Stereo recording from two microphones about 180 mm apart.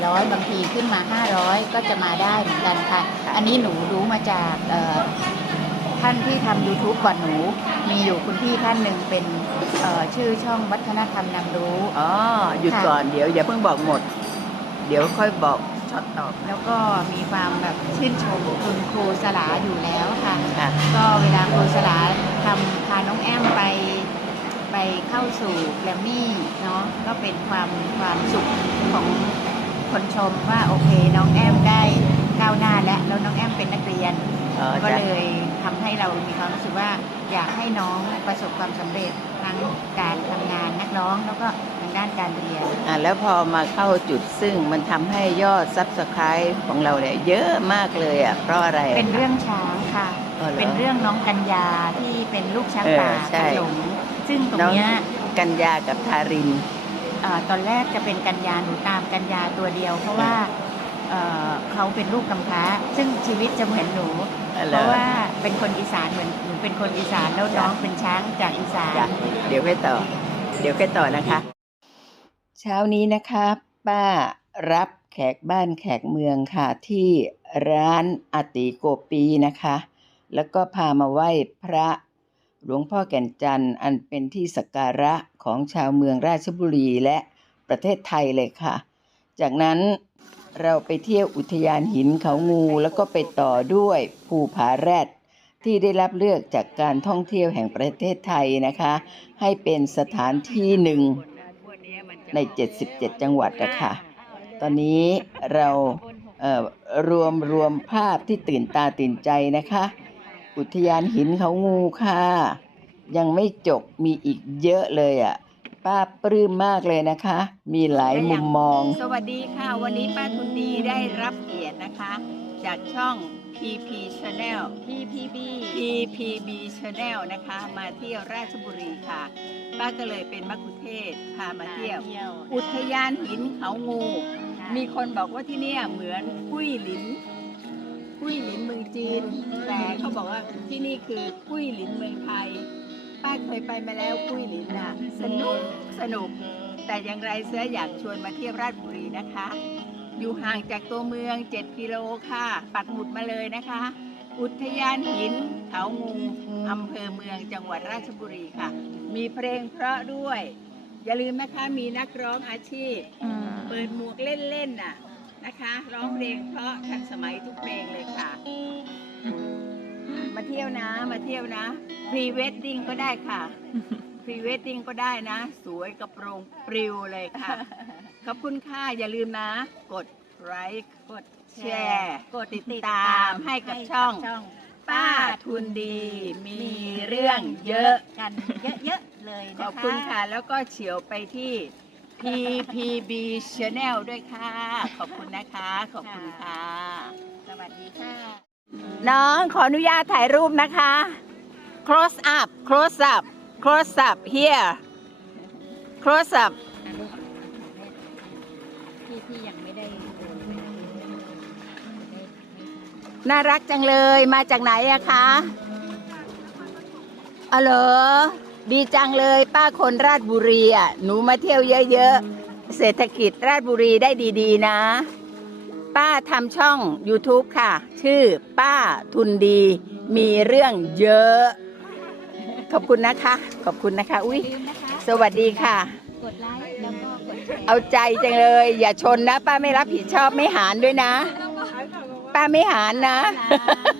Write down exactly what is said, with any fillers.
ร้อยบางทีขึ้นมาห้าร้อยก็จะมาได้เหมือนกันค่ะอันนี้หนูรู้มาจากท่านที่ทำ ยูทูบ ก่อนหนูมีอยู่คุณพี่ท่านหนึ่งเป็นชื่อช่องวัฒนธรรมนำรู้อ๋อหยุดก่อนเดี๋ยวอย่าเพิ่งบอกหมดเดี๋ยวค่อยบอกช็อตต่อแล้วก็มีความแบบชื่นชมคุณครูสลาอยู่แล้วค่ะก็เวลาครูสลาทำพาน้องแอมไปไปเข้าสู่แกรมมี่เนาะก็เป็นความความสุขของคนชมว่าโอเคน้องแอมได้ก้าวหน้าแล้วแล้วน้องแอมเป็นนักเรียนก็เลยทำให้เรามีความรู้สึกว่าอยากให้น้องประสบความสำเร็จทั้งการทำงานนักร้องแล้วก็ทางด้านการเรียนอ่าแล้วพอมาเข้าจุดซึ่งมันทำให้ยอด ซับสไครบ์ ของเราเนี่ยเยอะมากเลยอ่ะเพราะอะไรเป็นเรื่องช้างค่ะเป็นเรื่องน้องกัญญาที่เป็นลูกช้างป่าขนมซึ่งตรงนี้กัญญากับทารินอ่าตอนแรกจะเป็นกัญญาหนูตามกัญญาตัวเดียวเพราะว่าเอ่อเขาเป็นลูกกำพร้าซึ่งชีวิตจะเหมือนหนูเพราะว่าเป็นคนอีสานเหมือนหนูเป็นคนอีสานแล้วน้องเป็นช้างจากอีสานเดี๋ยวค่อยต่อเดี๋ยวค่อยต่อนะคะเช้านี้นะคะป้ารับแขกบ้านแขกเมืองค่ะที่ร้านอาติโกปีนะคะแล้วก็พามาไหว้พระหลวงพ่อแก่นจันทร์อันเป็นที่สักการะของชาวเมืองราชบุรีและประเทศไทยเลยค่ะจากนั้นเราไปเที่ยวอุทยานหินเขางูแล้วก็ไปต่อด้วยภูผาแรดที่ได้รับเลือกจากการท่องเที่ยวแห่งประเทศไทยนะคะให้เป็นสถานที่หนึ่งในเจ็ดสิบเจ็ดจังหวัดนะคะตอนนี้เราเอ่อรวมรวมภาพที่ตื่นตาตื่นใจนะคะอุทยานหินเขางูค่ะยังไม่จบมีอีกเยอะเลยอ่ะป้าปลื้มมากเลยนะคะมีหลายมุมมองสวัสดีค่ะวันนี้ป้าทุนดีได้รับเกียรตินะคะจากช่อง พี พี Channel พี พี บี พี พี บี Channel นะคะมาเที่ยวราชบุรีค่ะป้าก็เลยเป็นมัคคุเทศก์พามาเที่ยวอุทยานหินเขางูมีคนบอกว่าที่นี่เหมือนกุ้ยหลินกุ้ยหลินเมืองจีนแต่เขาบอกว่าที่นี่คือกุ้ยหลินเมืองไทยป้าเคยไปมาแล้วกุ้ยหลินน่ะสนุกสนุกแต่อย่างไรเสืออยากชวนมาเที่ยวราชบุรีนะคะอยู่ห่างจากตัวเมืองเจ็ดกิโลค่ะปักหมุดมาเลยนะคะอุทยานหินเขางูอำเภอเมืองจังหวัดราชบุรีค่ะมีเพลงเพราะด้วยอย่าลืมนะคะมีนักร้องอาชีพเปิดหมวกเล่นๆน่ะนะคะร้องเพลงเพราะทันสมัยทุกเพลงเลยค่ะมาเที่ยวนะมาเที่ยวนะพรีเวดดิ้งก็ได้ค่ะพรีเวดดิ้งก็ได้นะสวยกระโปรงปลิวเลยค่ะขอบคุณค่ะอย่าลืมนะกดไลค์กดแชร์กดติดตามให้กับช่องป้าทุนดีมีเรื่องเยอะกันเยอะๆเลยนะคะขอบคุณค่ะแล้วก็เฉียวไปที่ พี พี บี Channel ด้วยค่ะขอบคุณนะคะขอบคุณค่ะสวัสดีค่ะน้องขออนุญาตถ่ายรูปนะคะ close up close up close up here close up พี่พี่ยังไม่ได้น่ารักจังเลยมาจากไหนอะคะอ๋อเหรอดีจังเลยป้าคนราชบุรีอะหนูมาเที่ยวเยอะๆเศรษฐกิจราชบุรีได้ดีๆนะป้าทำช่อง ยูทูบ ค่ะชื่อป้าทุนดีมีเรื่องเยอะขอบคุณนะคะขอบคุณนะคะอุ๊ยสวัสดีค่ะกดไลค์แล้วก็กดแชร์เอาใจจังเลยอย่าชนนะป้าไม่รับผิดชอบไม่หารด้วยนะป้าไม่หารนะ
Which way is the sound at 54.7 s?
10° left (ahead or behind).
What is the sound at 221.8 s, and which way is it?
Speech, 15° right (ahead or behind).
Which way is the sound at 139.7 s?
25° left (ahead or behind).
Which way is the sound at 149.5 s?
50° right (ahead or behind).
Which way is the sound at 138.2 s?
65° right (ahead or behind).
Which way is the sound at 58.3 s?
10° left (ahead or behind).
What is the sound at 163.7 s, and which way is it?
A woman's voice, 60° left (ahead or behind).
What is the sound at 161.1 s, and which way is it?
A man's voice, 15° left (ahead or behind).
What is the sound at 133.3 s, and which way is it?
Music, centre (ahead or behind).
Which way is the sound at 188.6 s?
15° left (ahead or behind).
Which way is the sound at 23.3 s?
15° left (ahead or behind).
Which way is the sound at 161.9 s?
55° left (ahead or behind).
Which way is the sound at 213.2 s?
15° right (ahead or behind).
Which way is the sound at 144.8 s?
15° left (ahead or behind).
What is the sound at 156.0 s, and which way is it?
Music, 50° right (ahead or behind).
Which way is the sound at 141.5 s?
30° left (ahead or behind).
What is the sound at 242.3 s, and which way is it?
Speech, 5° right (ahead or behind).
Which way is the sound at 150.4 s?
Centre (ahead or behind).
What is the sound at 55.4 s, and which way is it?
Speech, centre (ahead or behind).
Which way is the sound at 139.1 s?
70° right (ahead or behind).